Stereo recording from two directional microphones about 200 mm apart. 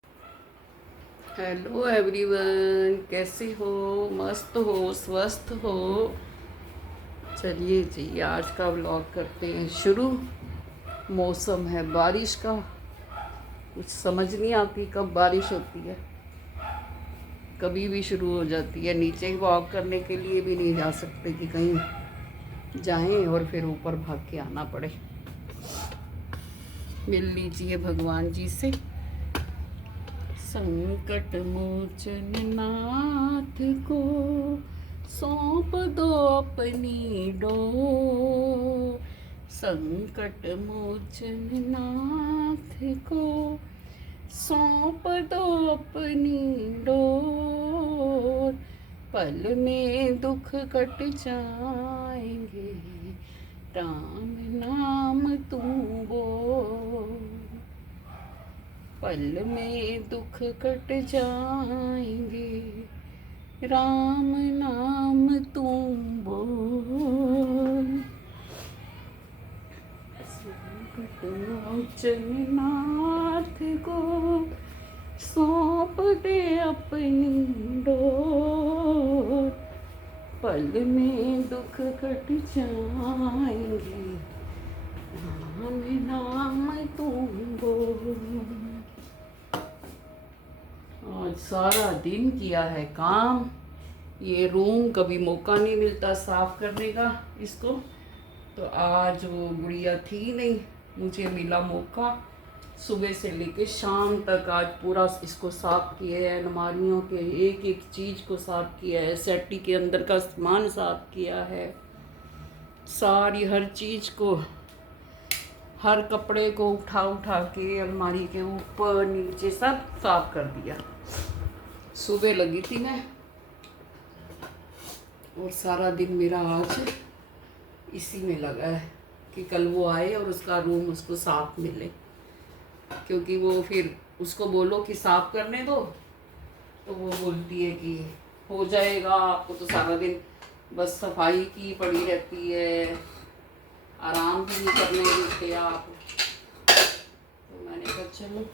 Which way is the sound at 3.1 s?
10° left (ahead or behind).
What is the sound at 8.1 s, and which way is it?
Speech, 5° right (ahead or behind).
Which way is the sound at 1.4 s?
Centre (ahead or behind).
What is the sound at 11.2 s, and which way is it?
Speech, 20° left (ahead or behind).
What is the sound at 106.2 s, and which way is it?
Speech, 20° right (ahead or behind).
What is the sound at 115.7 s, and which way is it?
Speech, 30° right (ahead or behind).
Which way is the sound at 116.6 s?
10° right (ahead or behind).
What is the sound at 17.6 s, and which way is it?
Speech, 5° left (ahead or behind).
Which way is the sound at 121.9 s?
20° right (ahead or behind).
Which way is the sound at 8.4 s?
10° left (ahead or behind).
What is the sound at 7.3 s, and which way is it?
Speech, 10° left (ahead or behind).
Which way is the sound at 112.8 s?
35° right (ahead or behind).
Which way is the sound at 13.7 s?
10° left (ahead or behind).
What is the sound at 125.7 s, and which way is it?
A woman's voice, 50° right (ahead or behind).